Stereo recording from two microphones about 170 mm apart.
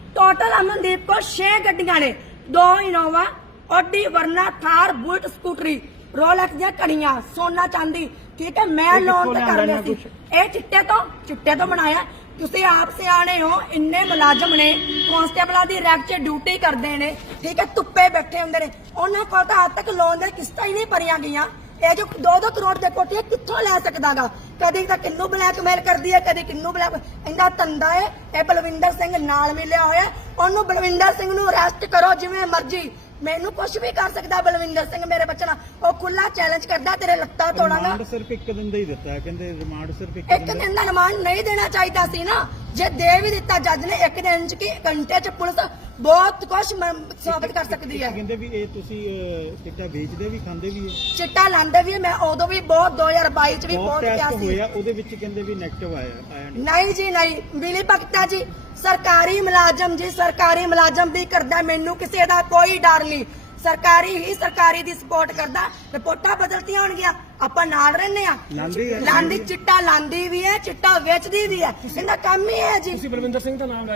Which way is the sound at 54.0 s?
45° right (ahead or behind).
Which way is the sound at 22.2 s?
20° right (ahead or behind).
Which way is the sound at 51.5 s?
10° right (ahead or behind).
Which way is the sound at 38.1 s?
55° right (ahead or behind).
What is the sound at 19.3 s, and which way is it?
A woman's voice, 15° right (ahead or behind).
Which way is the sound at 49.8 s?
60° right (ahead or behind).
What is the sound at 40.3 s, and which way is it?
Speech, 15° right (ahead or behind).